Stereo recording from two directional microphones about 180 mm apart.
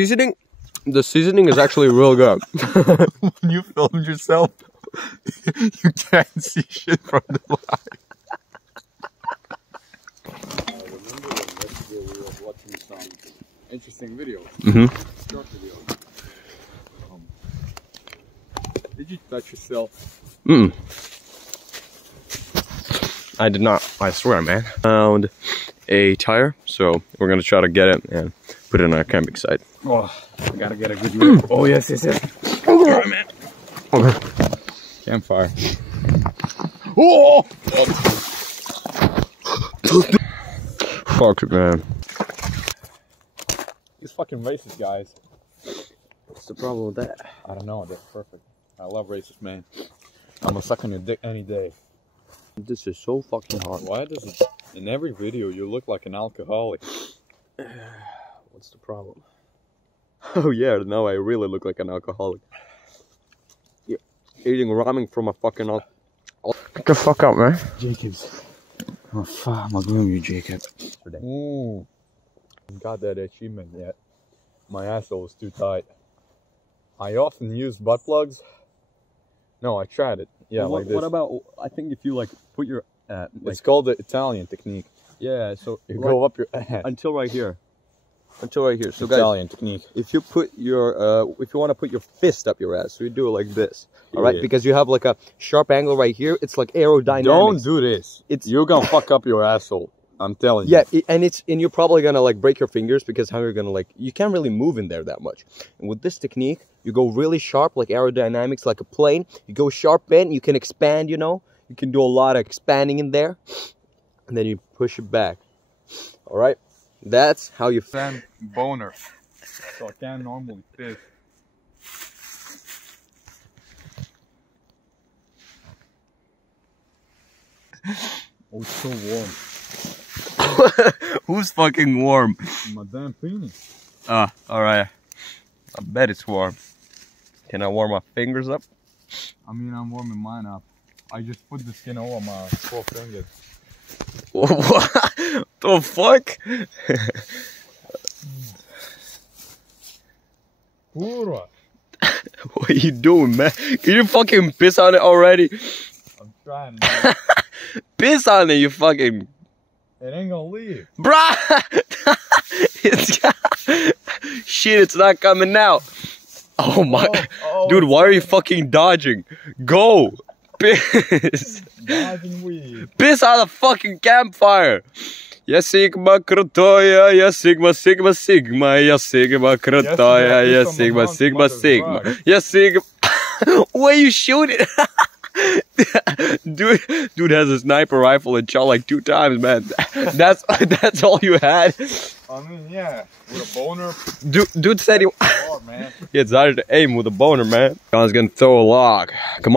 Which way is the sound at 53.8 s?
35° left (ahead or behind).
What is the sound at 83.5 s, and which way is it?
Speech, 15° left (ahead or behind).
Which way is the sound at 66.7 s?
10° right (ahead or behind).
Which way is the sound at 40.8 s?
30° right (ahead or behind).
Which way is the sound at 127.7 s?
15° left (ahead or behind).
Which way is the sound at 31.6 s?
10° left (ahead or behind).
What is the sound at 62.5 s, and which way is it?
Dog, 30° left (ahead or behind).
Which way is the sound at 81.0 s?
10° right (ahead or behind).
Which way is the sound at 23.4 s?
25° left (ahead or behind).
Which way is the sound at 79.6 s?
15° left (ahead or behind).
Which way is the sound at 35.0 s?
75° right (ahead or behind).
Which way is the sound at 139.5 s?
5° right (ahead or behind).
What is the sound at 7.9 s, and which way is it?
Fowl, 5° left (ahead or behind).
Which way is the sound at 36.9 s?
50° right (ahead or behind).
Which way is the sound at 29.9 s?
35° left (ahead or behind).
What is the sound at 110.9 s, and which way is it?
Speech, 10° right (ahead or behind).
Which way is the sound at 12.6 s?
60° left (ahead or behind).